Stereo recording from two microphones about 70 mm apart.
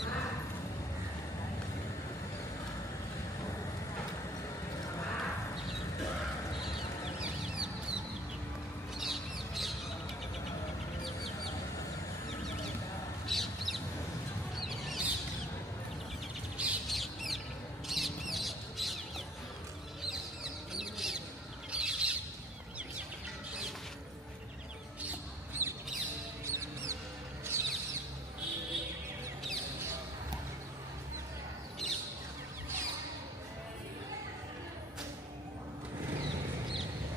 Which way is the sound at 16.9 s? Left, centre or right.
Centre.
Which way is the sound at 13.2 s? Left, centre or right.
Centre.